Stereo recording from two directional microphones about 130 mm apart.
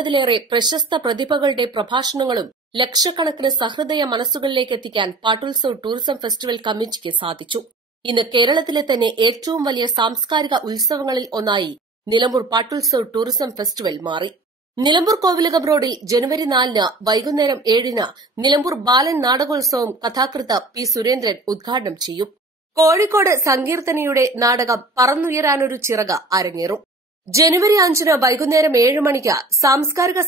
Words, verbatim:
ിലേറെ പ്രശസ്ത പ്രതിഭകളുടെ പ്രഭാഷണങ്ങളും ലക്ഷക്കണക്കിന് സഹൃദയ മനസ്സുകളിലേക്ക് എത്തിക്കാൻ പാട്ടുത്സവ് ടൂറിസം ഫെസ്റ്റിവൽ കമ്മിറ്റിക്ക് സാധിച്ചു. ഇന്ന് കേരളത്തിലെ തന്നെ ഏറ്റവും വലിയ സാംസ്കാരിക ഉത്സവങ്ങളിൽ ഒന്നായി നിലമ്പൂർ പാട്ടുത്സവ് ടൂറിസം ഫെസ്റ്റിവൽ മാറി. നിലമ്പൂർ കോവിലകം റോഡിൽ ജനുവരി നാലിന് വൈകുന്നേരം ഏഴിന് നിലമ്പൂർ ബാലൻ നാടകോത്സവം കഥാകൃത്ത് പി സുരേന്ദ്രൻ ഉദ്ഘാടനം ചെയ്യും. കോഴിക്കോട് സങ്കീർത്തനയുടെ നാടകം പറന്നുയരാനൊരു ചിറക് അരങ്ങേറും. ജനുവരി അഞ്ചിന് വൈകുന്നേരം ഏഴ് മണിക്ക് സാംസ്കാരിക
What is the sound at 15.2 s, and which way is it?
A woman's voice, 30° right (ahead or behind).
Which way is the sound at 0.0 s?
40° right (ahead or behind).